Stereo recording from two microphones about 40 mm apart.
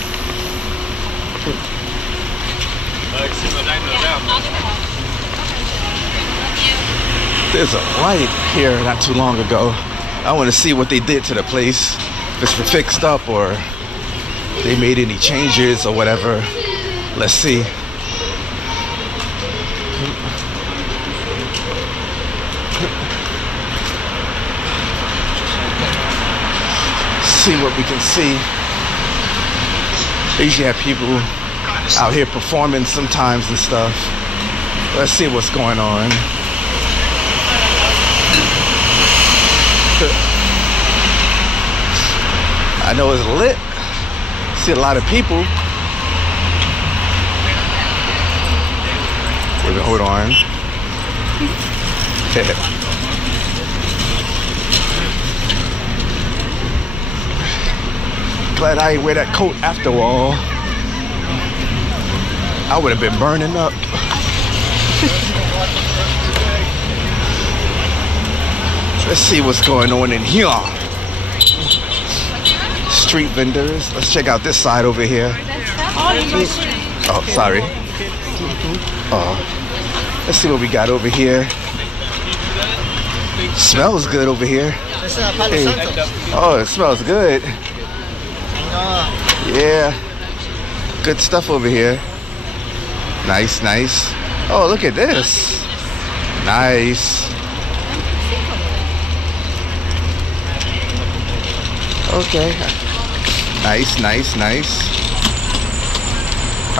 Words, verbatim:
There's a light here not too long ago. I want to see what they did to the place. If it's fixed up or they made any changes or whatever. Let's see. See what we can see. They usually have people out here performing sometimes and stuff. Let's see what's going on. I know it's lit. See a lot of people. Wait, hold on. Glad I ain't wear that coat after all. I would have been burning up. Let's see what's going on in here. Street vendors. Let's check out this side over here. Oh, sorry. Oh, let's see what we got over here. Smells good over here. Hey. Oh, it smells good. Yeah, good stuff over here. Nice, nice. Oh, look at this. Nice. Okay. Nice, nice, nice.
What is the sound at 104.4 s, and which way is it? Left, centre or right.
Vehicle, centre.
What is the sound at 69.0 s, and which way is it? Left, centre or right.
Speech, right.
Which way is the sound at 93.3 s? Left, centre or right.
Centre.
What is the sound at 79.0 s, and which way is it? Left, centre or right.
Speech, right.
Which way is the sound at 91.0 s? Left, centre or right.
Right.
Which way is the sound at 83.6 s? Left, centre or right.
Centre.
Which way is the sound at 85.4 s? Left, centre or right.
Right.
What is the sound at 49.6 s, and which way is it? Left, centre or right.
Vehicle, right.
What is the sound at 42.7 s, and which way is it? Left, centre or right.
Speech, right.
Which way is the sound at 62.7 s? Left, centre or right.
Right.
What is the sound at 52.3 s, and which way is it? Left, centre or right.
Speech, right.